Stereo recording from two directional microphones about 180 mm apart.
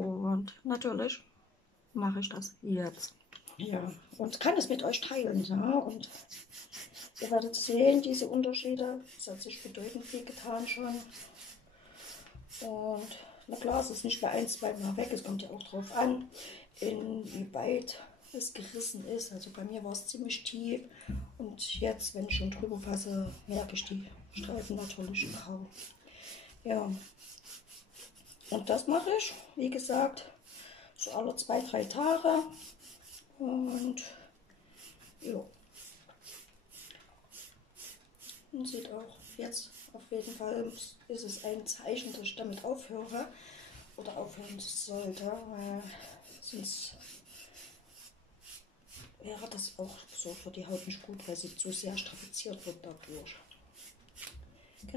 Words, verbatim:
Und natürlich mache ich das jetzt. Ja, und kann es mit euch teilen. Ja? Und ihr werdet sehen, diese Unterschiede. Es hat sich bedeutend viel getan schon. Und na klar, es ist nicht bei ein, zwei Mal weg. Es kommt ja auch drauf an, inwieweit es gerissen ist. Also bei mir war es ziemlich tief. Und jetzt, wenn ich schon drüber fasse, merke ich die Streifen natürlich kaum. Ja. Und das mache ich, wie gesagt, so alle zwei, drei Tage. Und ja. Man sieht auch jetzt auf jeden Fall, ist es ein Zeichen, dass ich damit aufhöre oder aufhören sollte, weil sonst wäre das auch so für die Haut nicht gut, weil sie zu sehr strapaziert wird dadurch.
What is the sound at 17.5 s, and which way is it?
Speech, 30° left (ahead or behind).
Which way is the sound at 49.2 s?
30° left (ahead or behind).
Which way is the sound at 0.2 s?
20° left (ahead or behind).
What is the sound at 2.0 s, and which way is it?
Speech, 20° left (ahead or behind).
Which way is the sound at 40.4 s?
40° left (ahead or behind).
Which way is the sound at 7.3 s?
30° left (ahead or behind).